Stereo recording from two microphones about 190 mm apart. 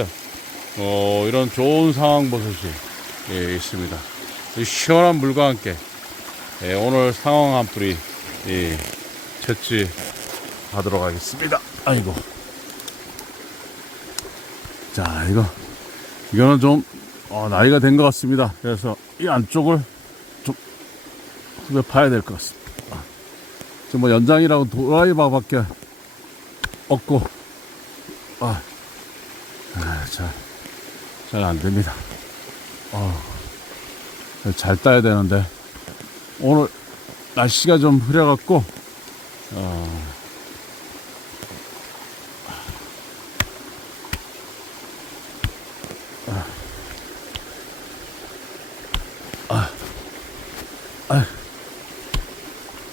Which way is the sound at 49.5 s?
Centre (ahead or behind).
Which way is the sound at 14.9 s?
15° left (ahead or behind).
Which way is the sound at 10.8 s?
15° left (ahead or behind).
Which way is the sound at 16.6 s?
5° left (ahead or behind).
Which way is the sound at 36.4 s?
25° left (ahead or behind).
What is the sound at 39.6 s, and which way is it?
Rain, 30° left (ahead or behind).